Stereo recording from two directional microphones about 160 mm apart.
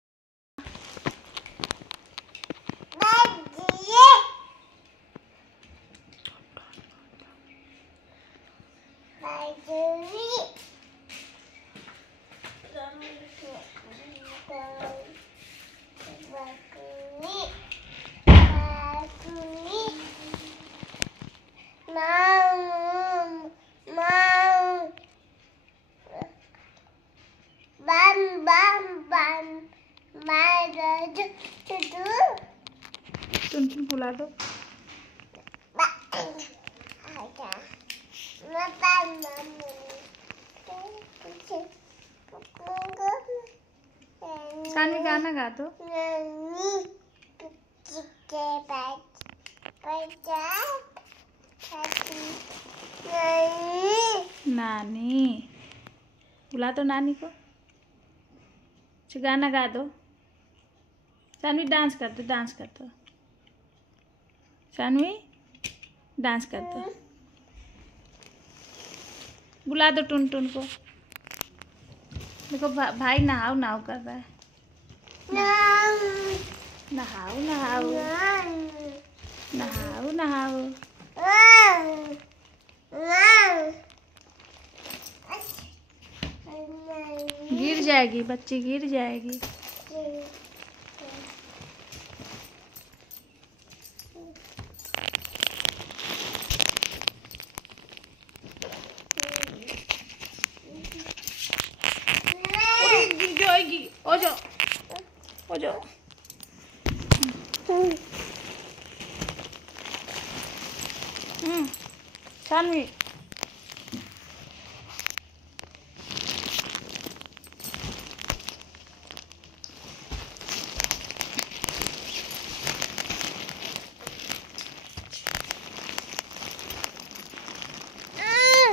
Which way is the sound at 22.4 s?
20° right (ahead or behind).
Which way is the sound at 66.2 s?
10° right (ahead or behind).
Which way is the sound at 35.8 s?
15° left (ahead or behind).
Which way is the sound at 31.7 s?
5° right (ahead or behind).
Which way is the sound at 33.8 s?
5° left (ahead or behind).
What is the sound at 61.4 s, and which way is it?
A woman's voice, 20° right (ahead or behind).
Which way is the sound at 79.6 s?
5° right (ahead or behind).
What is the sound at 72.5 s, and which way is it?
Speech, centre (ahead or behind).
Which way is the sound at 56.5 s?
5° right (ahead or behind).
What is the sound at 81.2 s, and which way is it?
Babbling, 5° left (ahead or behind).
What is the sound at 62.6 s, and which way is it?
Babbling, 15° right (ahead or behind).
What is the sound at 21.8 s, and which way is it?
Babbling, 15° right (ahead or behind).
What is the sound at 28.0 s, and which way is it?
Child singing, 5° right (ahead or behind).